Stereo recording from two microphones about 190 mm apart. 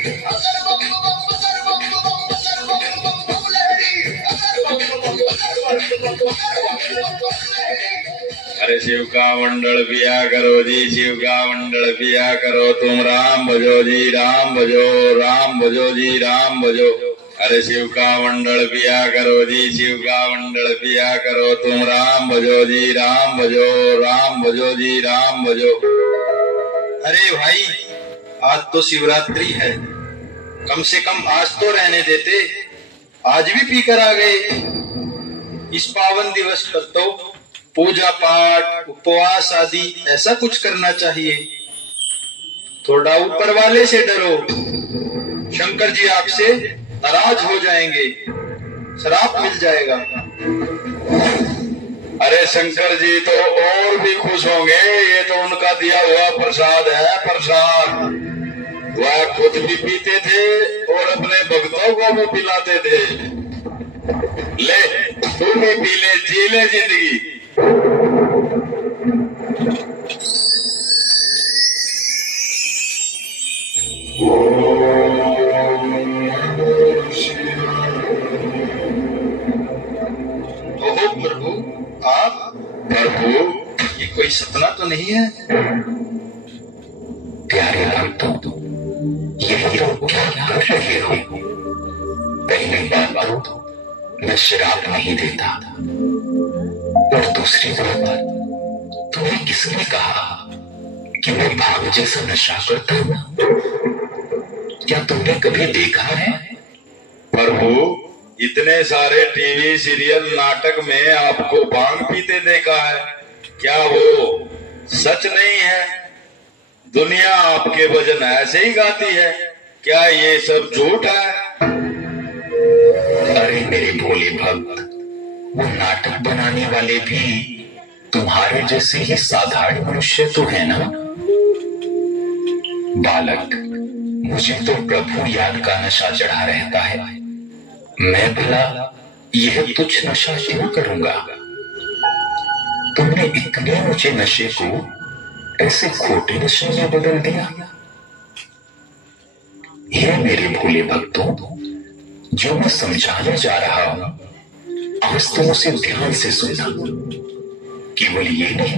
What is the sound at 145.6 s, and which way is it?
Speech, 60° left (ahead or behind).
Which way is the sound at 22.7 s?
60° left (ahead or behind).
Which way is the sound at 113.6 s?
55° left (ahead or behind).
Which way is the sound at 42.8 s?
60° left (ahead or behind).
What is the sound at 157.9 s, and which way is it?
Speech, 60° left (ahead or behind).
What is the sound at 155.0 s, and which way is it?
Speech, 60° left (ahead or behind).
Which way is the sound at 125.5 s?
60° left (ahead or behind).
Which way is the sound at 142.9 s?
60° left (ahead or behind).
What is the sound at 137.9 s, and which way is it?
Speech, 55° left (ahead or behind).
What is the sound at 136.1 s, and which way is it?
Speech, 55° left (ahead or behind).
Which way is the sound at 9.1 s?
55° left (ahead or behind).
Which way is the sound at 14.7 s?
55° left (ahead or behind).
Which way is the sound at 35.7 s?
55° left (ahead or behind).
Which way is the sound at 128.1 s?
60° left (ahead or behind).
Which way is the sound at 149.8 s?
60° left (ahead or behind).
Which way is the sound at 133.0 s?
60° left (ahead or behind).